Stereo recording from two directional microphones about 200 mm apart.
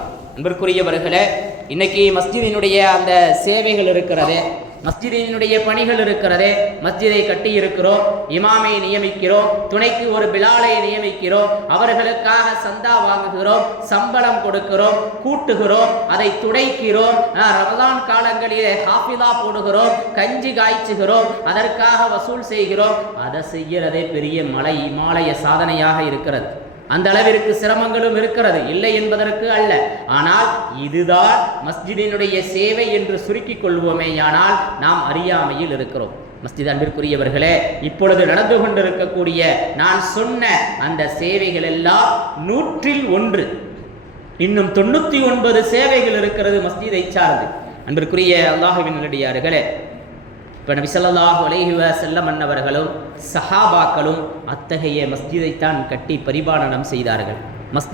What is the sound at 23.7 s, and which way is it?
A woman's voice, 65° right (ahead or behind).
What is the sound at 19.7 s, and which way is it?
A woman's voice, 65° right (ahead or behind).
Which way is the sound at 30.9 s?
65° right (ahead or behind).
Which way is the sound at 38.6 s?
70° right (ahead or behind).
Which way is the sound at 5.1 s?
65° right (ahead or behind).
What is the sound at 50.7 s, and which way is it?
A man's voice, 70° right (ahead or behind).